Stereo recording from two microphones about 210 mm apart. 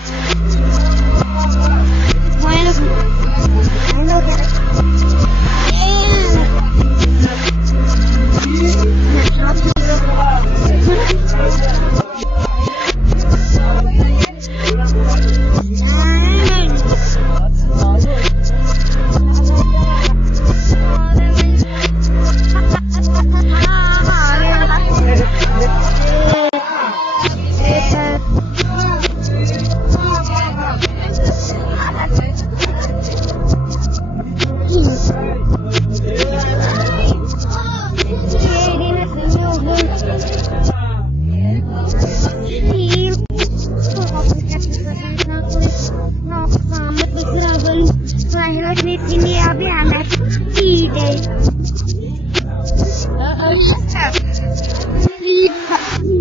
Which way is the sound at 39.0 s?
30° right (ahead or behind).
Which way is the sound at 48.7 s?
5° right (ahead or behind).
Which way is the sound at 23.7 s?
20° right (ahead or behind).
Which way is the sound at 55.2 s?
25° right (ahead or behind).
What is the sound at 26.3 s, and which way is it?
Music, 30° right (ahead or behind).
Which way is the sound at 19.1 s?
Centre (ahead or behind).